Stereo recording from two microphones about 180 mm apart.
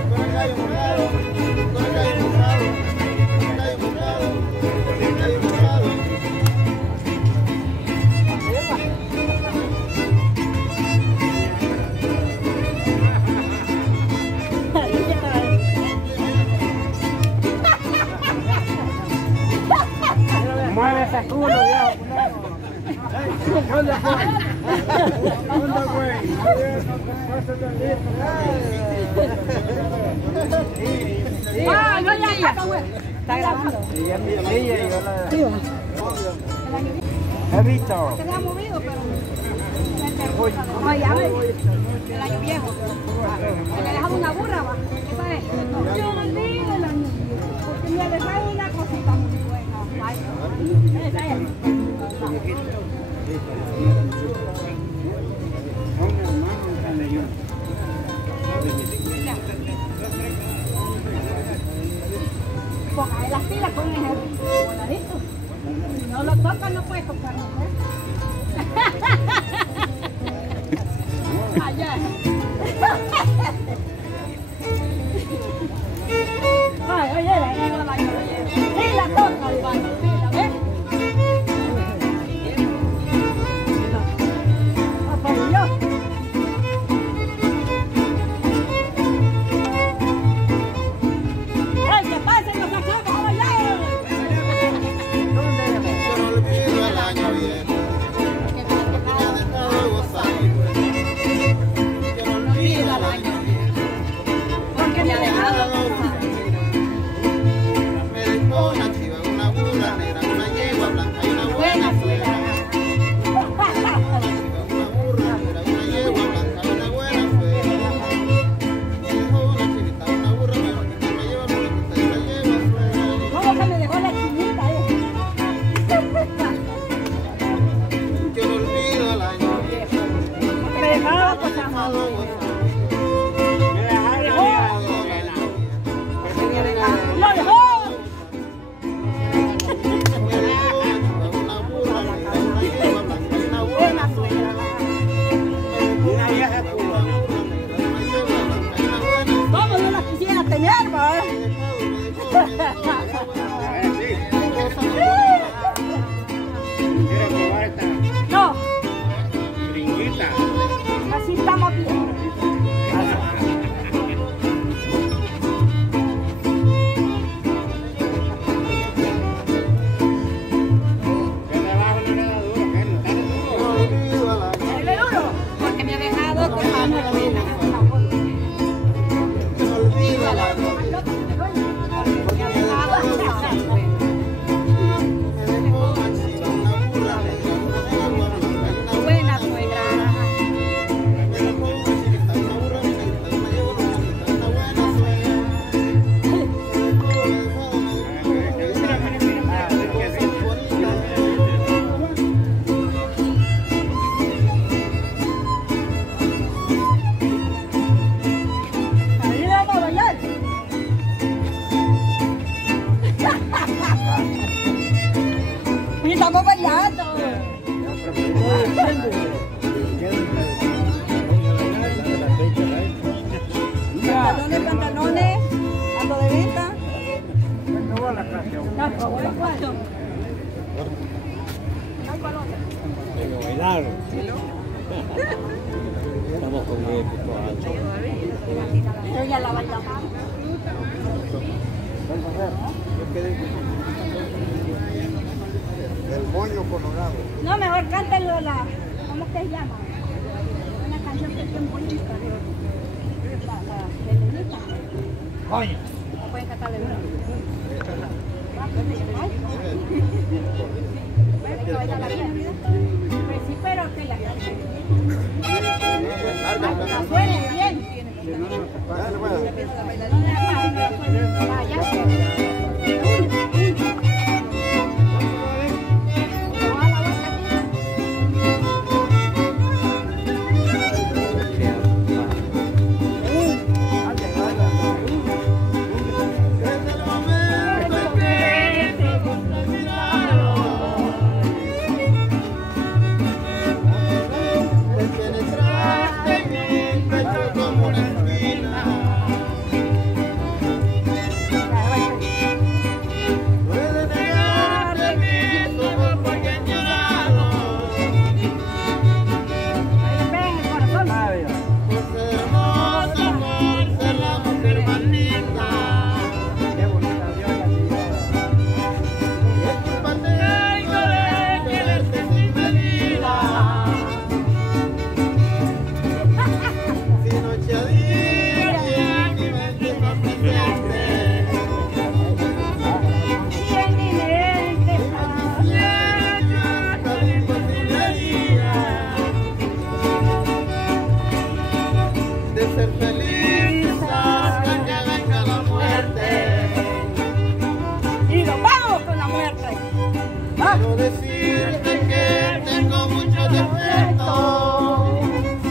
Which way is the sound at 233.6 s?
35° right (ahead or behind).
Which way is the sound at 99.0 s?
20° right (ahead or behind).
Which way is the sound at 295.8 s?
5° right (ahead or behind).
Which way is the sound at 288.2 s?
Centre (ahead or behind).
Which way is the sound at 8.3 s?
10° right (ahead or behind).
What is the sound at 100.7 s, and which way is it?
Music, centre (ahead or behind).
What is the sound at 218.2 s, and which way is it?
Music, centre (ahead or behind).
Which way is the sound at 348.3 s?
10° right (ahead or behind).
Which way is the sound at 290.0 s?
Centre (ahead or behind).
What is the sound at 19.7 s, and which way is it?
Music, 25° right (ahead or behind).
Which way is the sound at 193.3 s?
15° left (ahead or behind).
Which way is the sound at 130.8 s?
10° left (ahead or behind).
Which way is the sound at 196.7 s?
15° left (ahead or behind).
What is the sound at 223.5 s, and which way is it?
Music, 10° left (ahead or behind).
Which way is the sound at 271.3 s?
10° left (ahead or behind).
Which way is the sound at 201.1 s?
15° left (ahead or behind).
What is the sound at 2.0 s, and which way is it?
Music, 5° right (ahead or behind).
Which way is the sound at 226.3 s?
15° right (ahead or behind).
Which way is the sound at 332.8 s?
Centre (ahead or behind).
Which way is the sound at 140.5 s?
30° left (ahead or behind).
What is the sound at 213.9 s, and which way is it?
Music, 10° left (ahead or behind).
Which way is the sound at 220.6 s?
10° left (ahead or behind).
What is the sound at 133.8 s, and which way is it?
Music, 30° left (ahead or behind).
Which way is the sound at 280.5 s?
Centre (ahead or behind).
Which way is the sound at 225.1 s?
Centre (ahead or behind).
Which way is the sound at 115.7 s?
5° left (ahead or behind).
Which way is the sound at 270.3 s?
10° left (ahead or behind).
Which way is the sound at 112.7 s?
Centre (ahead or behind).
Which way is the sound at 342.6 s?
10° left (ahead or behind).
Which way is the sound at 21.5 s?
35° right (ahead or behind).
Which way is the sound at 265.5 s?
5° left (ahead or behind).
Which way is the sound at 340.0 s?
Centre (ahead or behind).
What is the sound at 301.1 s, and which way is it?
Music, centre (ahead or behind).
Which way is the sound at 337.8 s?
10° left (ahead or behind).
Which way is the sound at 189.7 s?
5° right (ahead or behind).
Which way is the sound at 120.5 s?
Centre (ahead or behind).